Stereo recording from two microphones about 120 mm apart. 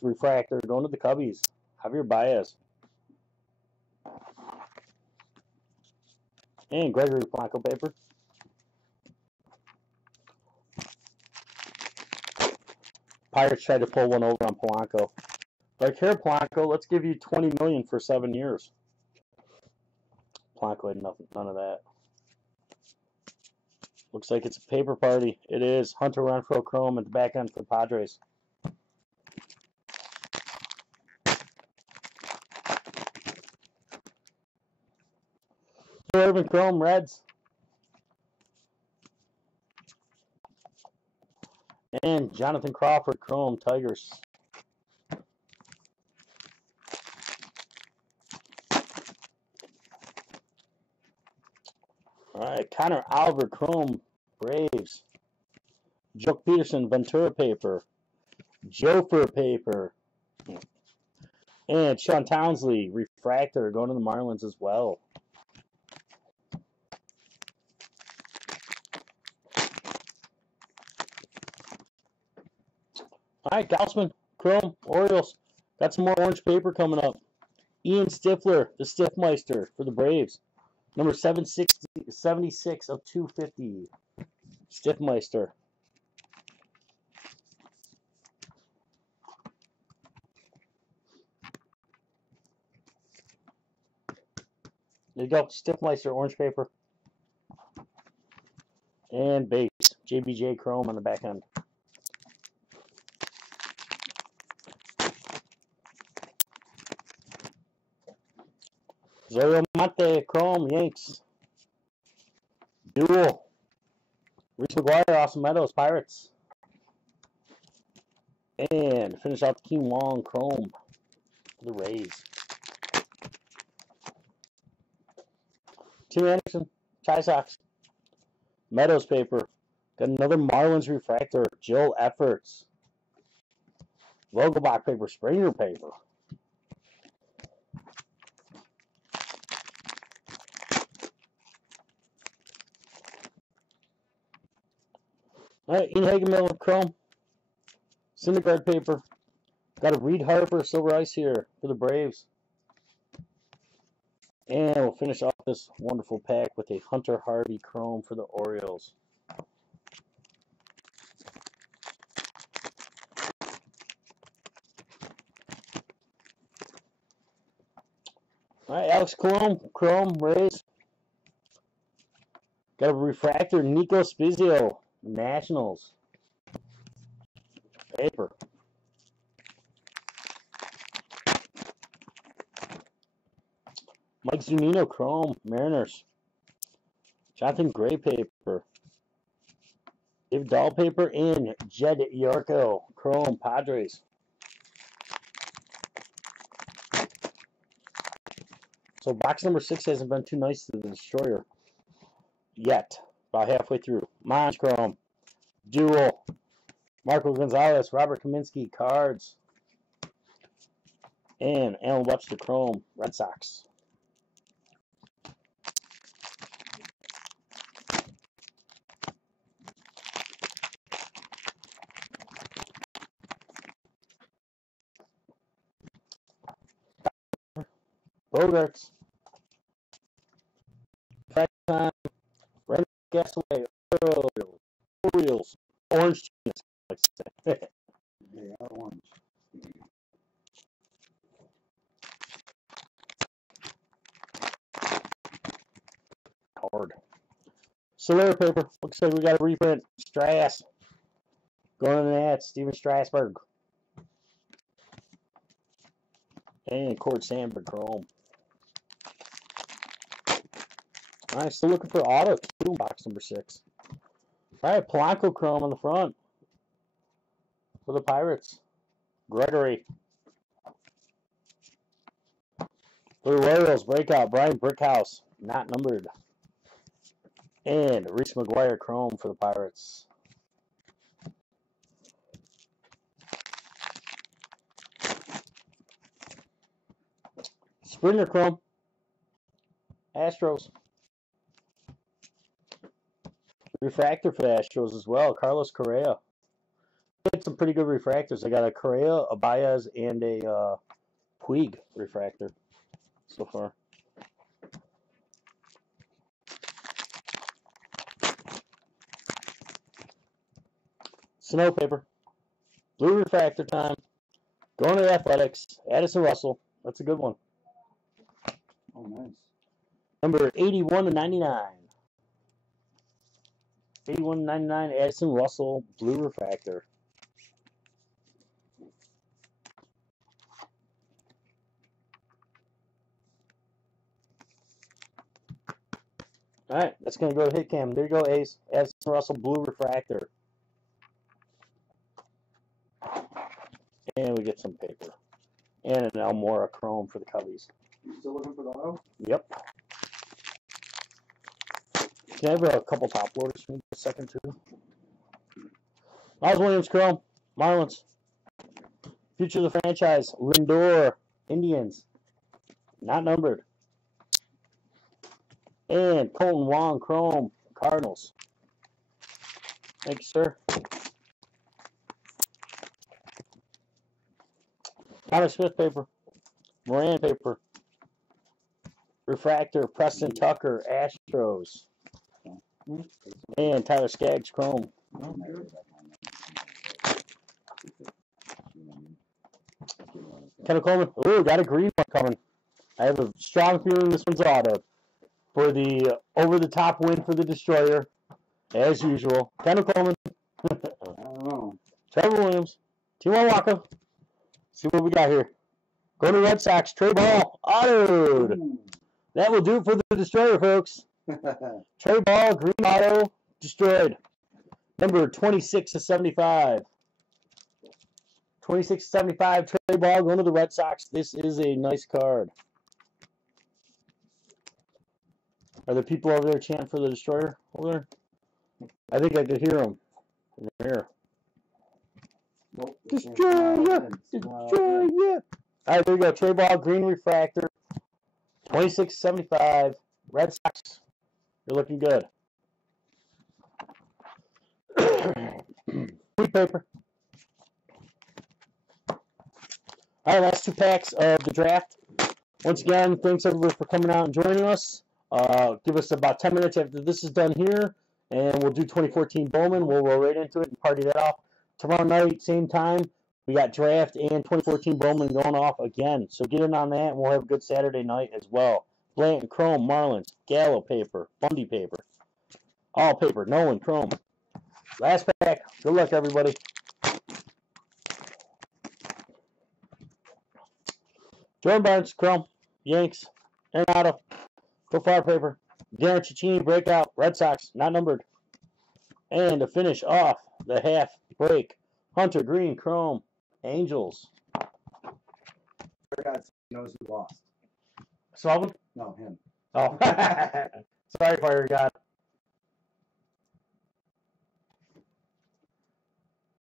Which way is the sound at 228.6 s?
10° left (ahead or behind).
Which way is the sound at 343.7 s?
Centre (ahead or behind).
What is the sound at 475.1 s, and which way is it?
A man's voice, 5° left (ahead or behind).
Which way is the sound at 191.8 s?
15° right (ahead or behind).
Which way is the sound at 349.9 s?
5° right (ahead or behind).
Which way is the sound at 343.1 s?
15° right (ahead or behind).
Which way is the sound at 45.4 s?
10° left (ahead or behind).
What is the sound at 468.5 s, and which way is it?
Speech, 5° right (ahead or behind).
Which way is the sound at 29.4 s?
5° left (ahead or behind).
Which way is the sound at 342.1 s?
30° right (ahead or behind).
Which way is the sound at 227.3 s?
Centre (ahead or behind).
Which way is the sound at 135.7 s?
20° right (ahead or behind).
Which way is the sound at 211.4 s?
10° right (ahead or behind).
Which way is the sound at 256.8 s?
Centre (ahead or behind).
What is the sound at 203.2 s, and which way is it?
Speech, 5° right (ahead or behind).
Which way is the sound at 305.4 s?
5° left (ahead or behind).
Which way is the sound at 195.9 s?
10° left (ahead or behind).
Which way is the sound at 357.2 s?
15° right (ahead or behind).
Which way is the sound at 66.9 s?
10° left (ahead or behind).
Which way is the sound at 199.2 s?
Centre (ahead or behind).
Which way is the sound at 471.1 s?
15° right (ahead or behind).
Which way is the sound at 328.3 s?
15° right (ahead or behind).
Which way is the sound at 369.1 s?
Centre (ahead or behind).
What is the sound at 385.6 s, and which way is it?
A man's voice, 15° right (ahead or behind).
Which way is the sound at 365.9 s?
10° right (ahead or behind).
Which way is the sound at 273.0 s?
15° right (ahead or behind).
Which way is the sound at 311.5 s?
Centre (ahead or behind).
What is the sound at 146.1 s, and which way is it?
Speech, centre (ahead or behind).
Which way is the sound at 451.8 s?
Centre (ahead or behind).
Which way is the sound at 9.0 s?
30° left (ahead or behind).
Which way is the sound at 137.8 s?
10° left (ahead or behind).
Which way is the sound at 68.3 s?
5° right (ahead or behind).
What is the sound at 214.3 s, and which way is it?
Squish, 5° left (ahead or behind).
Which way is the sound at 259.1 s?
Centre (ahead or behind).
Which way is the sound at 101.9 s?
10° left (ahead or behind).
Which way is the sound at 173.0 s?
5° right (ahead or behind).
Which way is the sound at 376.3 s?
25° right (ahead or behind).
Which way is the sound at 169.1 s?
Centre (ahead or behind).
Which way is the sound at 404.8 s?
Centre (ahead or behind).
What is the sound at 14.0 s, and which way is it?
Speech, 15° right (ahead or behind).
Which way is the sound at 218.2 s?
20° left (ahead or behind).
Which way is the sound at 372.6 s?
5° left (ahead or behind).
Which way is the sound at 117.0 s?
30° left (ahead or behind).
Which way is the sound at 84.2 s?
Centre (ahead or behind).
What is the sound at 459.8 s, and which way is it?
Speech, 10° left (ahead or behind).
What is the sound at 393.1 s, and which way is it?
A man's voice, 5° right (ahead or behind).